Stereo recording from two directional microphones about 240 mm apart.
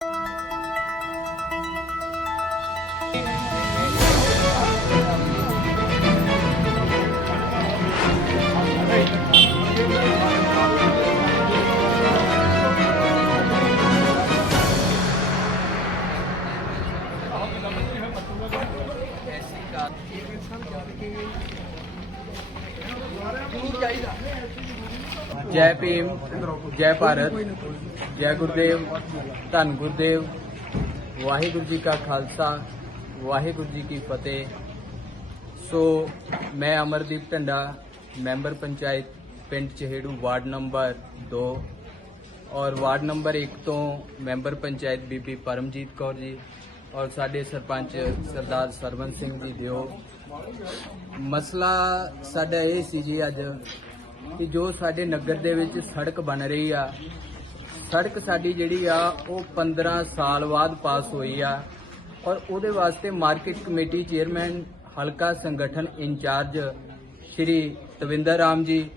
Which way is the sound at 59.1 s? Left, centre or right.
Centre.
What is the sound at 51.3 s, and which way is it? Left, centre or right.
A man's voice, centre.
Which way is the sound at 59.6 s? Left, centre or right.
Centre.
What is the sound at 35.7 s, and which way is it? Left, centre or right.
A man's voice, centre.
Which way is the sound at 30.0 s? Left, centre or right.
Centre.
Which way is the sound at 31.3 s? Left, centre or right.
Centre.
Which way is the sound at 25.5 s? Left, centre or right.
Centre.